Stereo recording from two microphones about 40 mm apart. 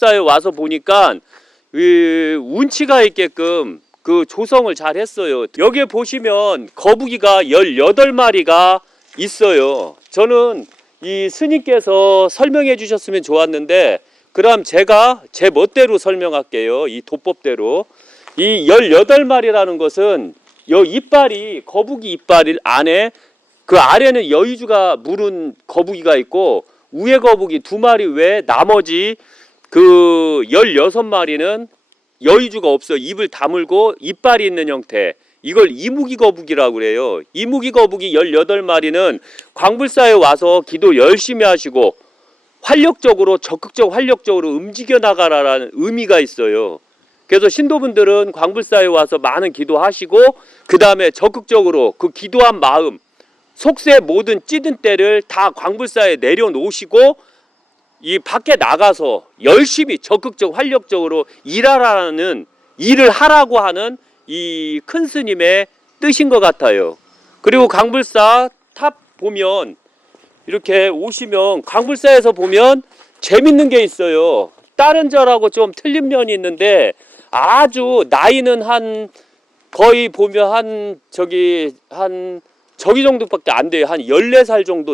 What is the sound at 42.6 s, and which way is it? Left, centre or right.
Speech, centre.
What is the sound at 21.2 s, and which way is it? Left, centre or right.
Speech, left.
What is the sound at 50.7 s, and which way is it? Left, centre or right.
Speech, centre.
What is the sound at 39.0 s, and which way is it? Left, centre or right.
Speech, centre.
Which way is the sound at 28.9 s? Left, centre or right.
Left.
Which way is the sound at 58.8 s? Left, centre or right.
Centre.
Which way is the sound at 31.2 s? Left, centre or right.
Left.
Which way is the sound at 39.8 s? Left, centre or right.
Centre.